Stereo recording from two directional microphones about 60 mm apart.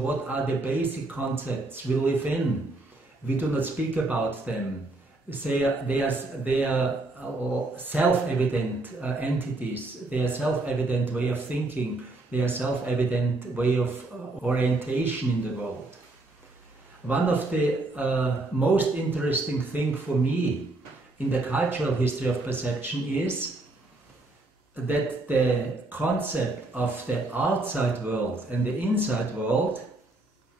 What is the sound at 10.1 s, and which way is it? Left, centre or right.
A man's voice, right.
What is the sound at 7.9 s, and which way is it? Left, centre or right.
Speech, right.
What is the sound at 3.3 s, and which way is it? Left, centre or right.
A man's voice, right.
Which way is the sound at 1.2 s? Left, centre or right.
Right.